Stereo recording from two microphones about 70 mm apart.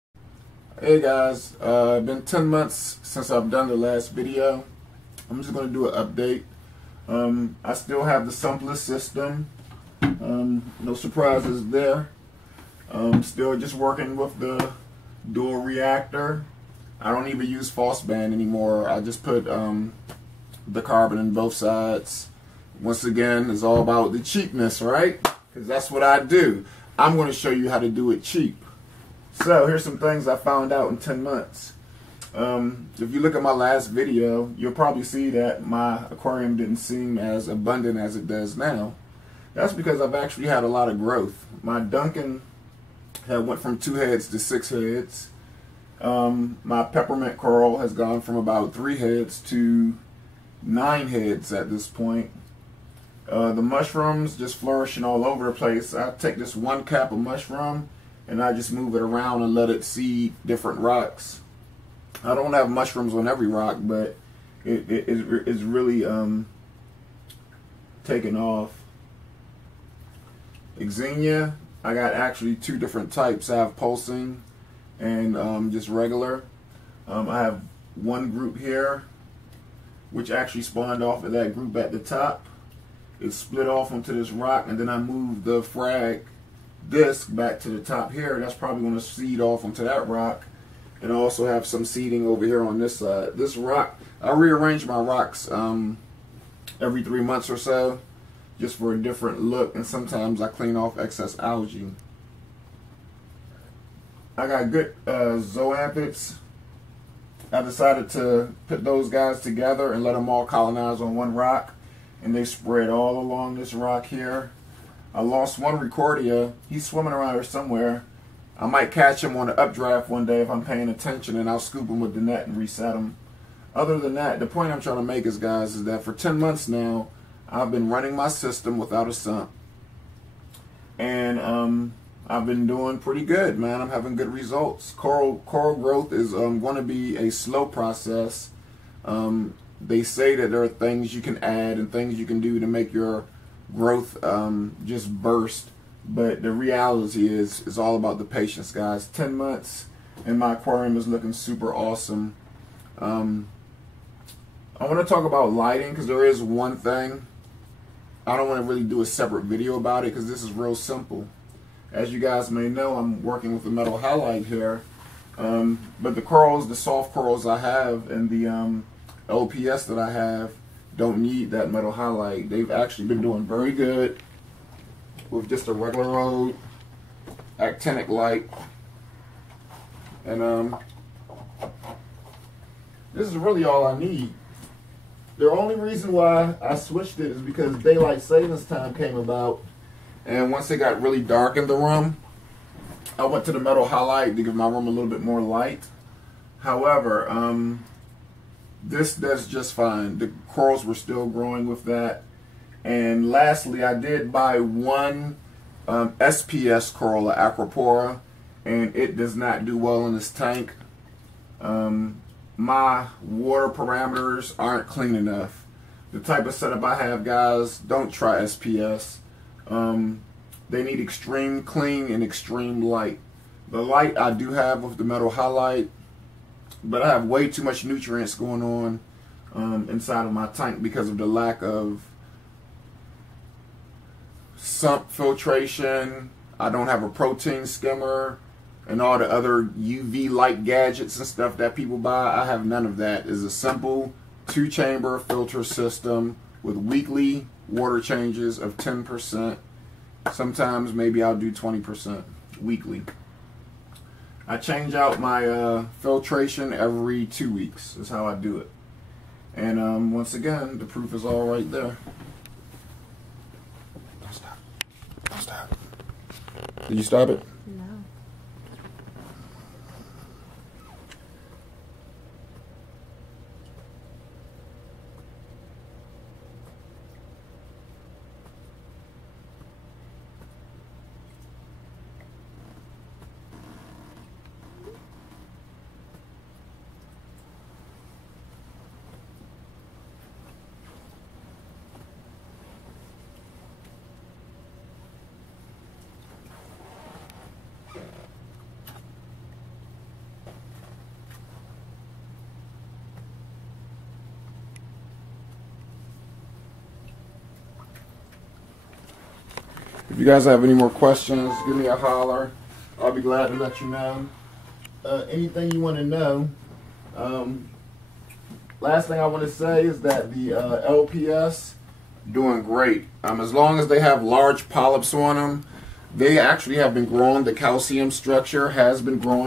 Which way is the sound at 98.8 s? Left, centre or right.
Centre.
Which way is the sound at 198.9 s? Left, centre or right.
Centre.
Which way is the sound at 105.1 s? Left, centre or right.
Centre.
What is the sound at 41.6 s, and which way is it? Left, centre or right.
Speech, centre.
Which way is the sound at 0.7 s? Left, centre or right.
Centre.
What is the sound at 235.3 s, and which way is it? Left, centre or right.
Speech, centre.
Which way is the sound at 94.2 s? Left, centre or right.
Centre.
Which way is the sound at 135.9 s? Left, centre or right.
Centre.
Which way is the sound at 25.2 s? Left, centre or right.
Centre.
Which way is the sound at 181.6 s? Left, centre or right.
Centre.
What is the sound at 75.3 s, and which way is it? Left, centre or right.
Speech, centre.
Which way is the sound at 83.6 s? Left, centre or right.
Centre.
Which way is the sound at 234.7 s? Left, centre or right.
Centre.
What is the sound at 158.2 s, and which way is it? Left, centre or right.
Speech, centre.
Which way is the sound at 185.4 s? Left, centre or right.
Centre.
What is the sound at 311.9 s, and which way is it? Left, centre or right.
Speech, centre.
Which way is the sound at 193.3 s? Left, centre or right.
Centre.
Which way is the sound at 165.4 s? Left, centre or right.
Centre.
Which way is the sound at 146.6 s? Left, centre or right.
Centre.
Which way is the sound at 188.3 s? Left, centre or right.
Centre.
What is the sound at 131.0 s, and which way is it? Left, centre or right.
Speech, centre.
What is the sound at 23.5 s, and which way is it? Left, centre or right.
Speech, centre.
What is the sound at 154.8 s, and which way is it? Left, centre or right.
Speech, centre.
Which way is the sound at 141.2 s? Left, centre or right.
Centre.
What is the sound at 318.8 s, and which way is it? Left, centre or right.
Speech, centre.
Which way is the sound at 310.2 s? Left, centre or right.
Right.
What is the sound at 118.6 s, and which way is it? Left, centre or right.
Speech, centre.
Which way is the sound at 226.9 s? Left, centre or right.
Centre.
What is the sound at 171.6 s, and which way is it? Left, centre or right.
Speech, centre.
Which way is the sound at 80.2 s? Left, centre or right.
Centre.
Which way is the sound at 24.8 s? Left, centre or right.
Left.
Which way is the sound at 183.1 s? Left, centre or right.
Centre.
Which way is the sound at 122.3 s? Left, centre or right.
Centre.